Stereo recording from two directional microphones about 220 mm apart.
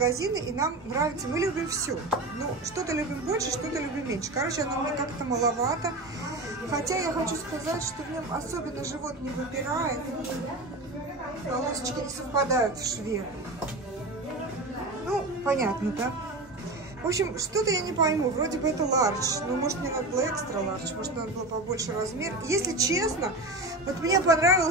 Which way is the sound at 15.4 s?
10° right (ahead or behind).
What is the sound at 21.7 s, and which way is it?
A woman's voice, 15° right (ahead or behind).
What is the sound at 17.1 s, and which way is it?
A woman's voice, 15° right (ahead or behind).